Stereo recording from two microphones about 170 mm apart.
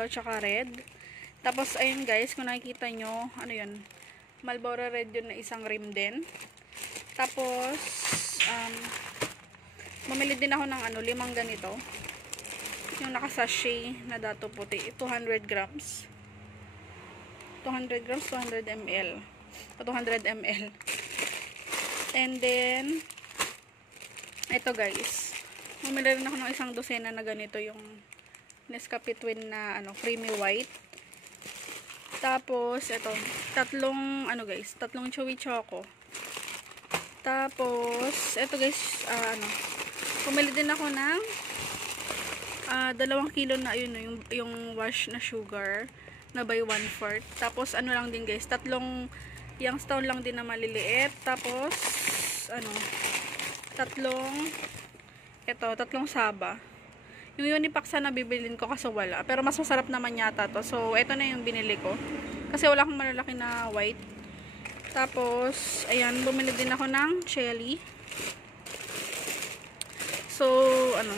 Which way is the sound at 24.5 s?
10° left (ahead or behind).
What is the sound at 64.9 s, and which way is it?
A woman's voice, 20° left (ahead or behind).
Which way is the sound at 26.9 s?
5° left (ahead or behind).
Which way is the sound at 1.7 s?
15° left (ahead or behind).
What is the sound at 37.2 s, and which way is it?
Speech, 25° left (ahead or behind).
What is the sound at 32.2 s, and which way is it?
Speech, 15° left (ahead or behind).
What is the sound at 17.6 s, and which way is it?
Speech, 30° left (ahead or behind).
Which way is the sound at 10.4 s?
10° left (ahead or behind).